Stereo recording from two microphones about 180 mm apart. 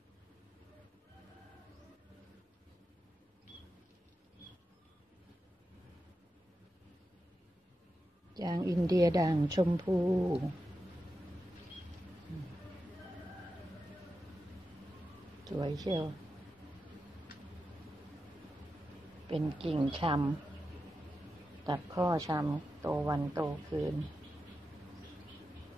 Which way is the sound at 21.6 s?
20° right (ahead or behind).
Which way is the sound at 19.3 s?
30° right (ahead or behind).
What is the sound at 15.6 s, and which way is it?
Speech, 20° right (ahead or behind).